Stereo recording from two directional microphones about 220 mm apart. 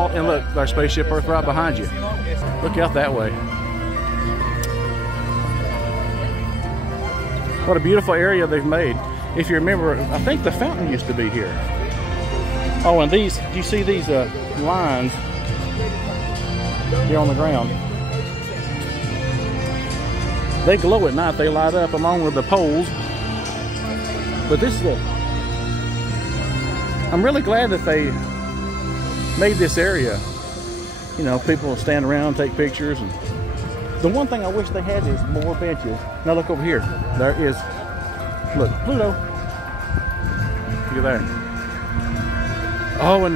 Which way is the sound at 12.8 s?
Centre (ahead or behind).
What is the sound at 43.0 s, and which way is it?
Speech, 10° right (ahead or behind).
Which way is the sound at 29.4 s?
5° right (ahead or behind).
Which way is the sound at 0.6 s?
Centre (ahead or behind).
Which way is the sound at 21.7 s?
20° right (ahead or behind).